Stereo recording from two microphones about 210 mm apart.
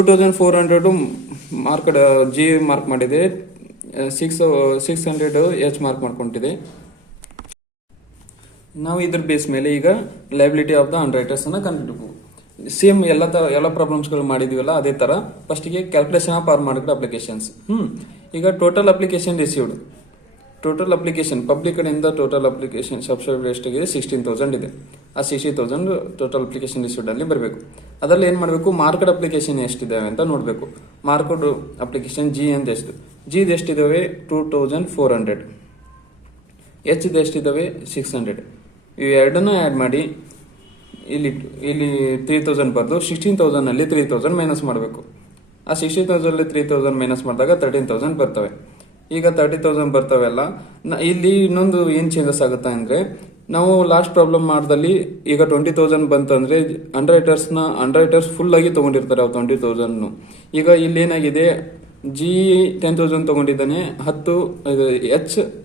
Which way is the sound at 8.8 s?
25° left (ahead or behind).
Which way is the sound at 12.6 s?
35° left (ahead or behind).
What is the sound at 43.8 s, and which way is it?
A man's voice, 25° left (ahead or behind).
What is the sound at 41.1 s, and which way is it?
A man's voice, 30° left (ahead or behind).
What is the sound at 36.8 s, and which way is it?
A man's voice, 30° left (ahead or behind).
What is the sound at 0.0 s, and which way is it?
A man's voice, 30° left (ahead or behind).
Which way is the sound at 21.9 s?
30° left (ahead or behind).